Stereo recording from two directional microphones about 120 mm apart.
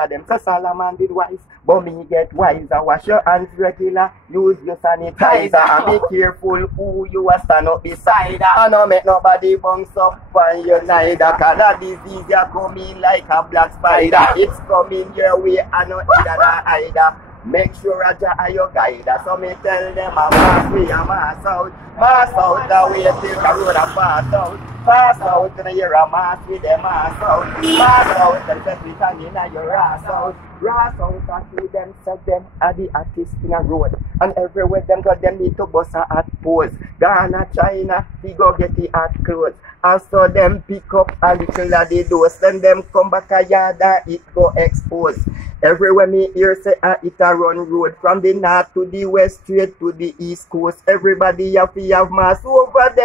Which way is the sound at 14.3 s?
35° left (ahead or behind).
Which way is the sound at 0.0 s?
45° left (ahead or behind).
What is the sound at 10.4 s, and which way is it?
Speech, 40° left (ahead or behind).